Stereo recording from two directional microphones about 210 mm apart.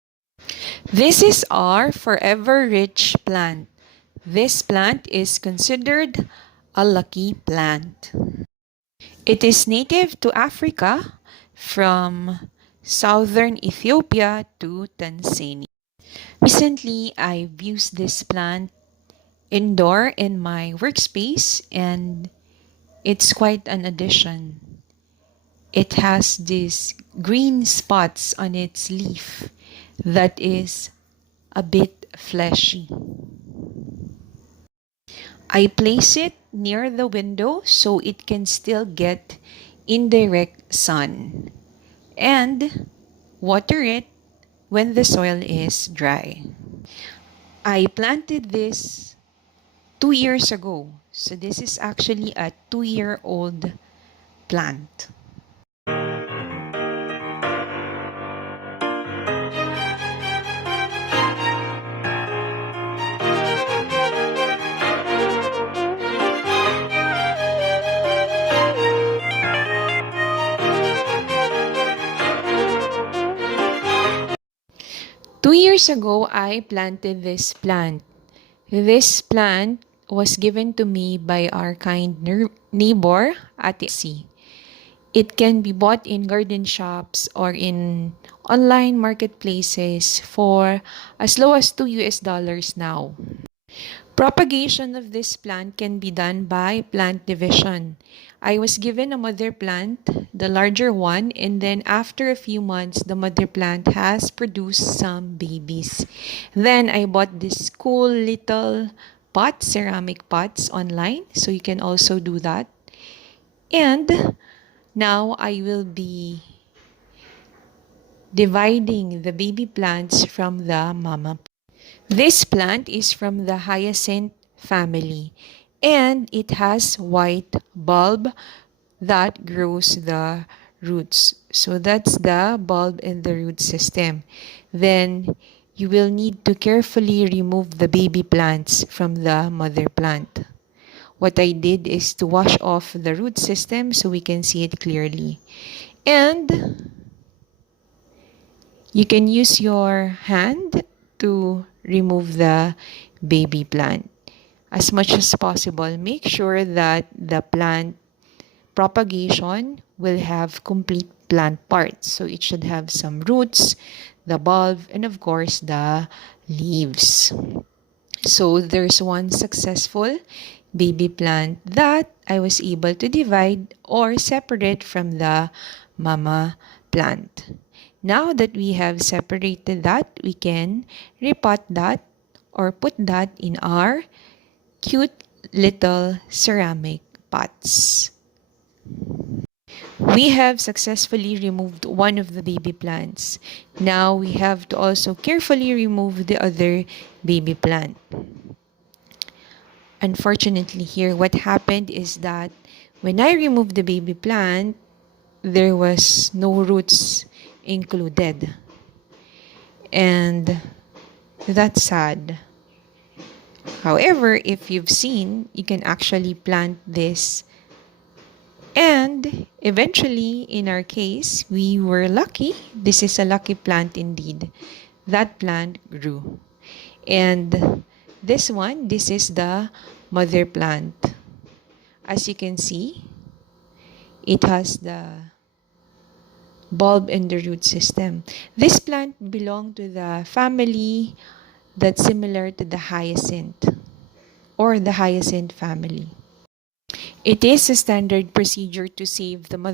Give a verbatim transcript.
This is our forever rich plant. This plant is considered a lucky plant. It is native to Africa from southern Ethiopia to Tanzania. Recently, I've used this plant indoor in my workspace and it's quite an addition. It has these green spots on its leaf that is a bit fleshy. I place it near the window so it can still get indirect sun and water it when the soil is dry. I planted this two years ago, so this is actually a two-year-old plant. Two years ago, I planted this plant. This plant was given to me by our kind neighbor, Ate C. It can be bought in garden shops or in online marketplaces for as low as two U S dollars now. Propagation of this plant can be done by plant division. I was given a mother plant, the larger one, and then after a few months, the mother plant has produced some babies. Then I bought this cool little pots, ceramic pots online, so you can also do that. And now I will be dividing the baby plants from the mama. This plant is from the hyacinth family and it has white bulb that grows the roots. So that's the bulb in the root system. Then you will need to carefully remove the baby plants from the mother plant. What I did is to wash off the root system so we can see it clearly. And you can use your hand to remove the baby plant. As much as possible, make sure that the plant propagation will have complete plant parts. So it should have some roots, the bulb, and of course the leaves. So there's one successful baby plant that I was able to divide or separate from the mama plant. Now that we have separated that, we can repot that or put that in our cute little ceramic pots. We have successfully removed one of the baby plants. Now we have to also carefully remove the other baby plant. Unfortunately here, what happened is that when I removed the baby plant, there was no roots included. And that's sad. However, if you've seen, you can actually plant this. And eventually, in our case, we were lucky. This is a lucky plant indeed. That plant grew. And this one, this is the mother plant. As you can see, it has the bulb in the root system. This plant belonged to the family that's similar to the hyacinth or the hyacinth family. It is a standard procedure to save the mother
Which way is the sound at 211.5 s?
40° right (ahead or behind).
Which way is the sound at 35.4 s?
45° right (ahead or behind).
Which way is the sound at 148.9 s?
40° right (ahead or behind).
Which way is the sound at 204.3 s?
45° right (ahead or behind).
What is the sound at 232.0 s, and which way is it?
Speech, 40° right (ahead or behind).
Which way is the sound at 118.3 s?
35° right (ahead or behind).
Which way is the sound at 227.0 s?
45° right (ahead or behind).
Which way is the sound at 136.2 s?
45° right (ahead or behind).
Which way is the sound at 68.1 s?
Centre (ahead or behind).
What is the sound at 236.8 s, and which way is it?
Speech, 35° right (ahead or behind).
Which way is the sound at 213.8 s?
45° right (ahead or behind).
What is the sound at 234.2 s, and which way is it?
Speech, 40° right (ahead or behind).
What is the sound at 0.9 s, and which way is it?
A woman's voice, 50° right (ahead or behind).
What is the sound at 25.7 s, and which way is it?
A woman's voice, 45° right (ahead or behind).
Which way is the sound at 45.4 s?
45° right (ahead or behind).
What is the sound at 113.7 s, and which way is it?
A woman's voice, 40° right (ahead or behind).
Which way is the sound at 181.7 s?
45° right (ahead or behind).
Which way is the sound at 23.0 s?
45° right (ahead or behind).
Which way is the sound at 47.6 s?
40° right (ahead or behind).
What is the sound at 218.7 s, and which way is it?
A woman's voice, 45° right (ahead or behind).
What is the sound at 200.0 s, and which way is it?
A woman's voice, 45° right (ahead or behind).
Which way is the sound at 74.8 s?
40° right (ahead or behind).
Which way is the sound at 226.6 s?
45° right (ahead or behind).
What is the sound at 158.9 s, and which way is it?
A woman's voice, 40° right (ahead or behind).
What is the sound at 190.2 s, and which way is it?
A woman's voice, 45° right (ahead or behind).